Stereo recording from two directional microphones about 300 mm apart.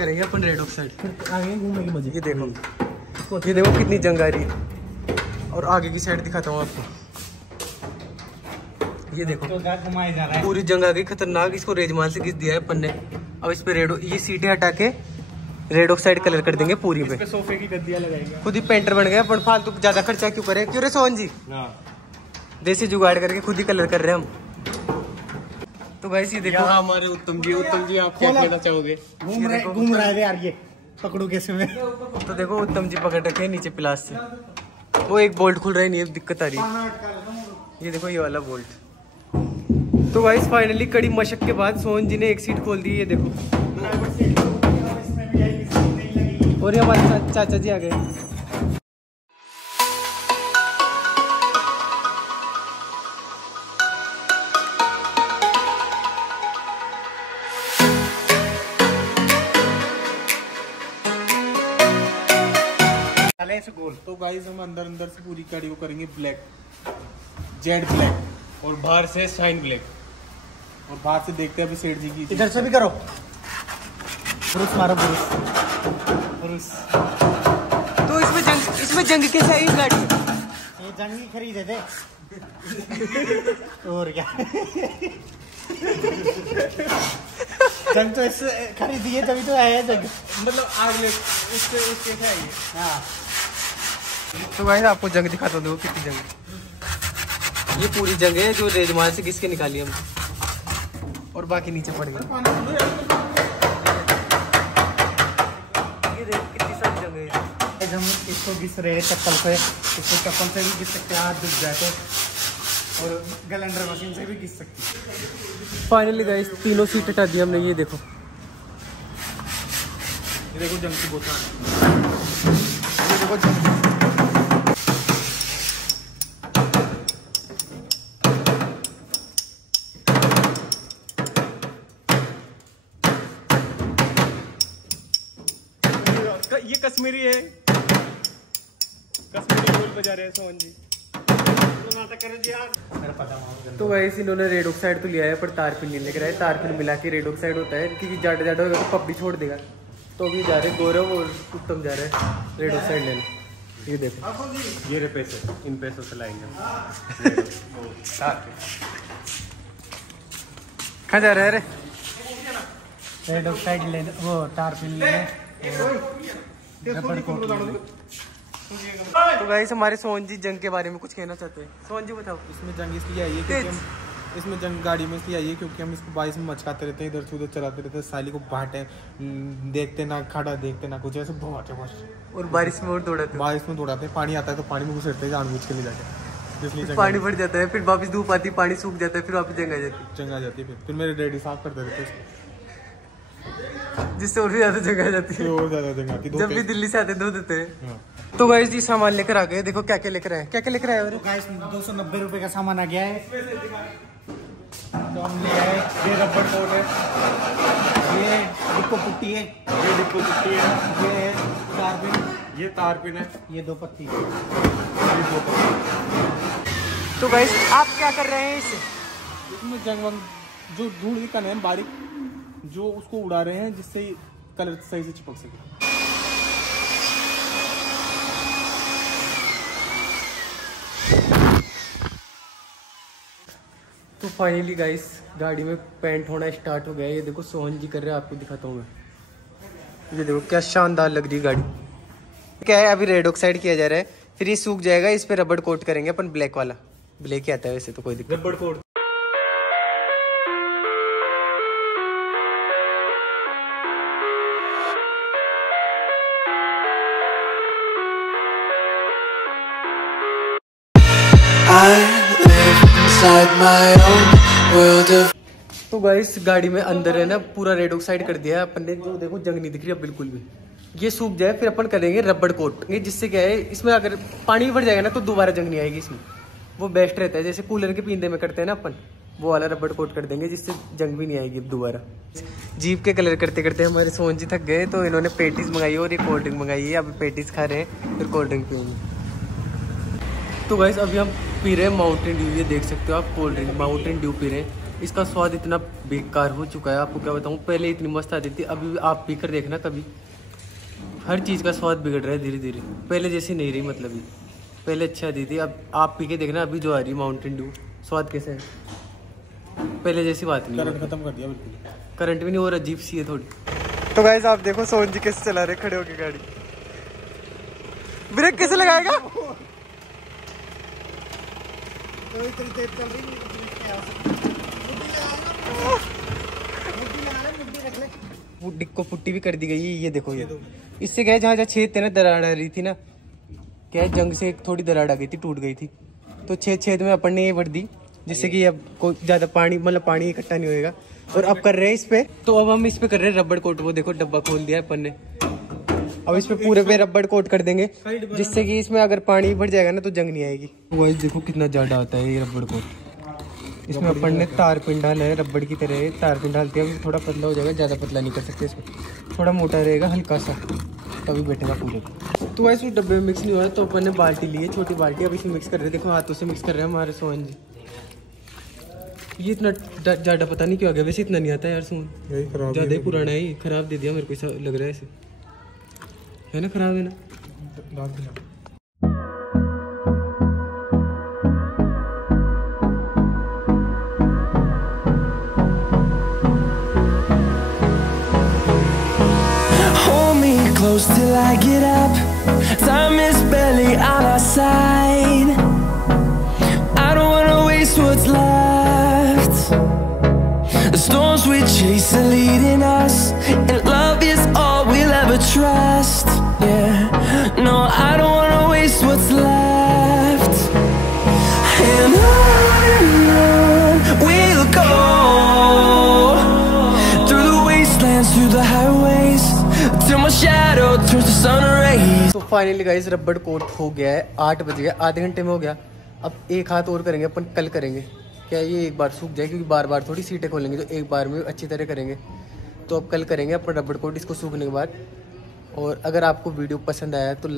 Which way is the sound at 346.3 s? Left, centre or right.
Centre.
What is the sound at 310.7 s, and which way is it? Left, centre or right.
A man's voice, centre.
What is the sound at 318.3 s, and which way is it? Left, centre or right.
Speech, centre.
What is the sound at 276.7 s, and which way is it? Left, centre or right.
A man's voice, centre.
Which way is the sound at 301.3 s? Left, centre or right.
Centre.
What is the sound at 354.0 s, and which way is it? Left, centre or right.
Speech, centre.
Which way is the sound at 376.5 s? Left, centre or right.
Centre.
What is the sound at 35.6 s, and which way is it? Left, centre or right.
A man's voice, centre.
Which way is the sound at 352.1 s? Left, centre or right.
Centre.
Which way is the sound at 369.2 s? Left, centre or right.
Centre.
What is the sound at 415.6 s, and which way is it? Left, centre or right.
Music, centre.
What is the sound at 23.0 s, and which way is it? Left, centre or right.
A man's voice, centre.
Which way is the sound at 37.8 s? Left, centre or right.
Centre.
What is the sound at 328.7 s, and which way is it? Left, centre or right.
Speech, centre.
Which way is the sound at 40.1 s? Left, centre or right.
Centre.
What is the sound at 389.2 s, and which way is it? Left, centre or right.
Music, centre.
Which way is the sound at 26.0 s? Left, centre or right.
Centre.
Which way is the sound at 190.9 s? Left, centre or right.
Centre.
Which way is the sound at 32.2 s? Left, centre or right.
Centre.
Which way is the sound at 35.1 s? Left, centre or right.
Centre.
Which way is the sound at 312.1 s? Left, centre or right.
Centre.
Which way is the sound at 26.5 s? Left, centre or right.
Centre.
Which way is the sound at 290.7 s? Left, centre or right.
Centre.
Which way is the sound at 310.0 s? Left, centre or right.
Centre.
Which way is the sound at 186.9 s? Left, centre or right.
Centre.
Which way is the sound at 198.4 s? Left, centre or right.
Centre.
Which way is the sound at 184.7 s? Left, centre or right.
Centre.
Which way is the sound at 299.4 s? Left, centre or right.
Centre.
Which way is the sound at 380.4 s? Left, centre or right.
Centre.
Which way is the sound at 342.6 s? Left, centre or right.
Centre.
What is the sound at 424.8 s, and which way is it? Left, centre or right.
A man's voice, centre.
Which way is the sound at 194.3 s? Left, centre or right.
Centre.